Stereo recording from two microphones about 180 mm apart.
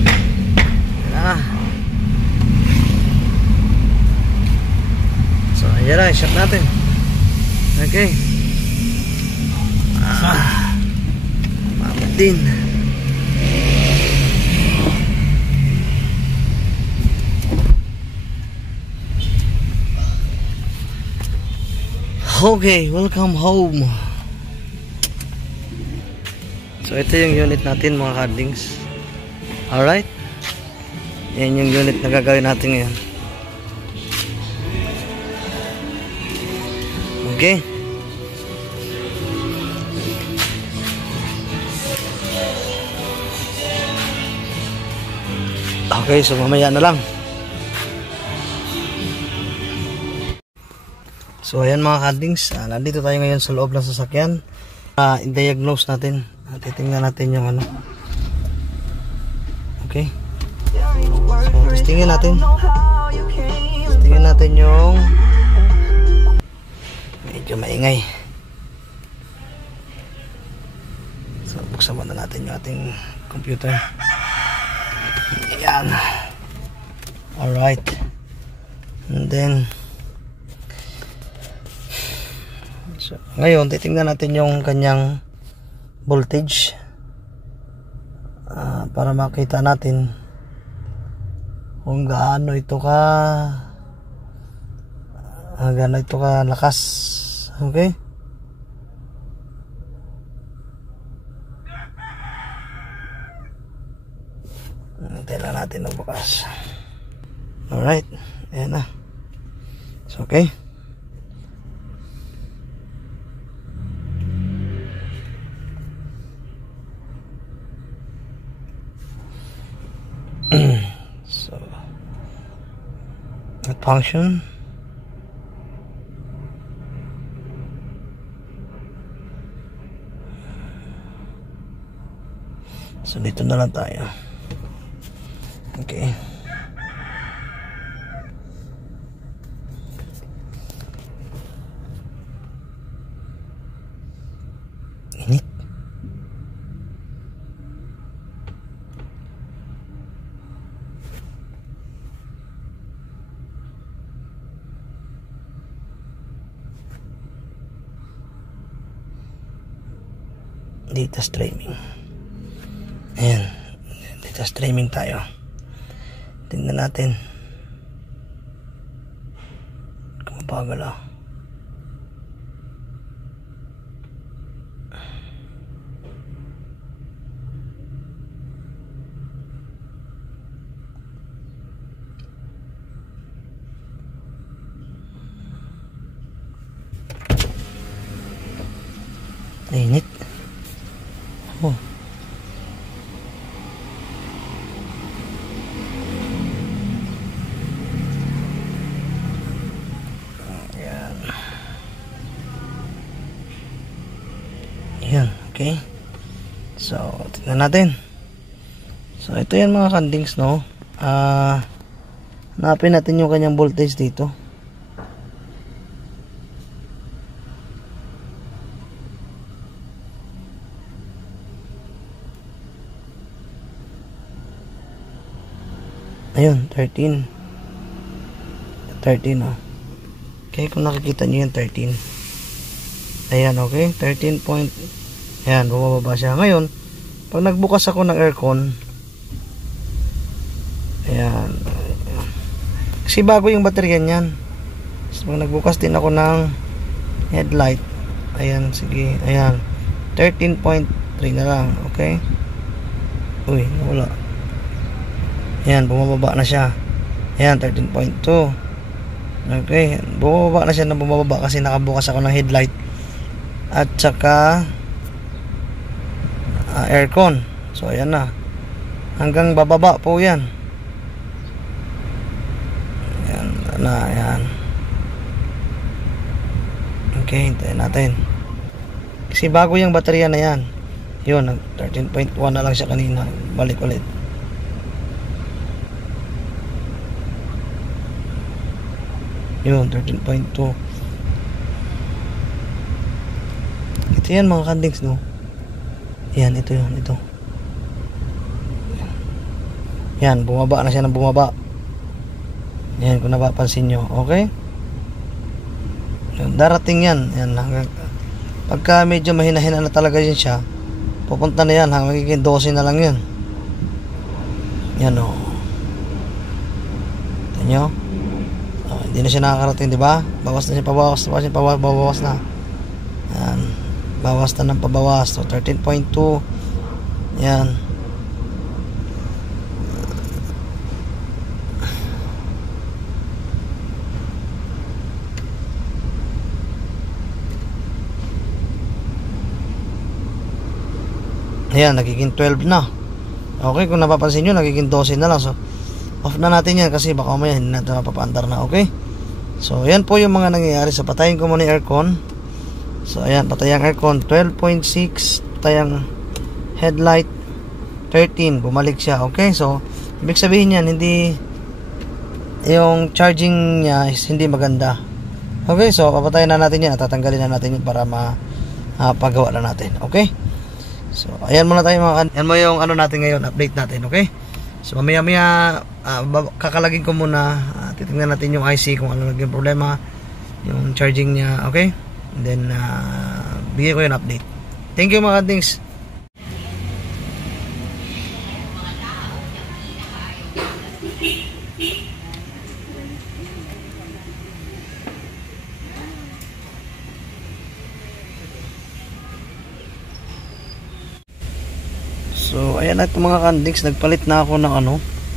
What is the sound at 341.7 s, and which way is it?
Speech, 5° right (ahead or behind).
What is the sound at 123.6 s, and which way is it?
Speech, 15° left (ahead or behind).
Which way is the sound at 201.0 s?
Centre (ahead or behind).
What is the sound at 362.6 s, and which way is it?
A man's voice, 10° right (ahead or behind).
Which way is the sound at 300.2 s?
5° right (ahead or behind).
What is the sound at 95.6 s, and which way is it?
Speech, 10° right (ahead or behind).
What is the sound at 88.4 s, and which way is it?
Speech, 5° right (ahead or behind).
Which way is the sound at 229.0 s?
Centre (ahead or behind).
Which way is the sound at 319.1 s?
5° right (ahead or behind).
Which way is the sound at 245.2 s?
5° right (ahead or behind).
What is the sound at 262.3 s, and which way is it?
A man's voice, centre (ahead or behind).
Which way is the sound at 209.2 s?
10° left (ahead or behind).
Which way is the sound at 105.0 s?
Centre (ahead or behind).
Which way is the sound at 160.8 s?
15° left (ahead or behind).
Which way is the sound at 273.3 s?
Centre (ahead or behind).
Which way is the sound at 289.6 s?
Centre (ahead or behind).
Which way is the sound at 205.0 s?
5° left (ahead or behind).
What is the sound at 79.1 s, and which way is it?
Speech, 20° left (ahead or behind).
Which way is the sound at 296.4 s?
Centre (ahead or behind).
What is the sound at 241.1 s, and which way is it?
Speech, 5° right (ahead or behind).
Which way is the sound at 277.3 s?
Centre (ahead or behind).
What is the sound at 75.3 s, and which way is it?
Speech, 25° left (ahead or behind).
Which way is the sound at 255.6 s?
Centre (ahead or behind).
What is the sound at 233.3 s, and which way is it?
Speech, centre (ahead or behind).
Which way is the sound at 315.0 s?
5° right (ahead or behind).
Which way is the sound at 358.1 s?
5° right (ahead or behind).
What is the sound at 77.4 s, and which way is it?
Speech, 35° left (ahead or behind).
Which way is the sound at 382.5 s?
5° left (ahead or behind).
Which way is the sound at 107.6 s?
25° left (ahead or behind).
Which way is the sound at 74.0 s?
35° left (ahead or behind).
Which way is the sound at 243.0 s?
5° right (ahead or behind).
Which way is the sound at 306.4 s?
5° right (ahead or behind).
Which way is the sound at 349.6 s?
10° right (ahead or behind).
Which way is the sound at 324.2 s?
5° right (ahead or behind).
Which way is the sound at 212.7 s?
10° right (ahead or behind).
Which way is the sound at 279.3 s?
Centre (ahead or behind).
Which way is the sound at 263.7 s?
Centre (ahead or behind).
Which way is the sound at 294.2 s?
Centre (ahead or behind).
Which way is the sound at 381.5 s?
5° left (ahead or behind).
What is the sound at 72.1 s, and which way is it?
Speech, 15° left (ahead or behind).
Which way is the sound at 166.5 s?
10° left (ahead or behind).